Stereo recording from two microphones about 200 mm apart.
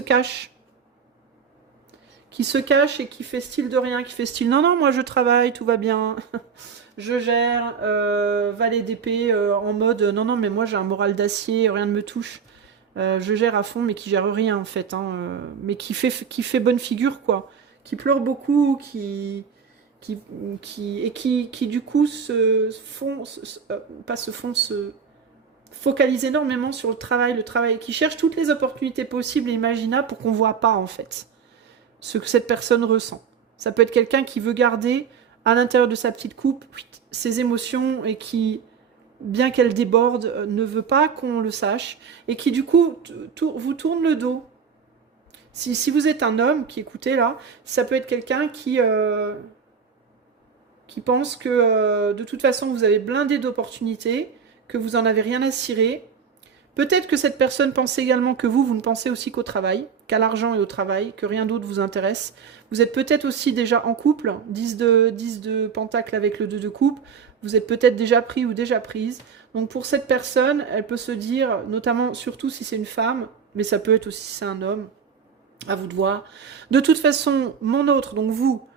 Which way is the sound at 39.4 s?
60° right (ahead or behind).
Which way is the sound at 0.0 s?
55° right (ahead or behind).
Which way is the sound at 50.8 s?
60° right (ahead or behind).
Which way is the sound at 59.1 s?
60° right (ahead or behind).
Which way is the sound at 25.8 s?
60° right (ahead or behind).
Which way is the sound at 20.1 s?
55° right (ahead or behind).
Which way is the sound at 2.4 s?
60° right (ahead or behind).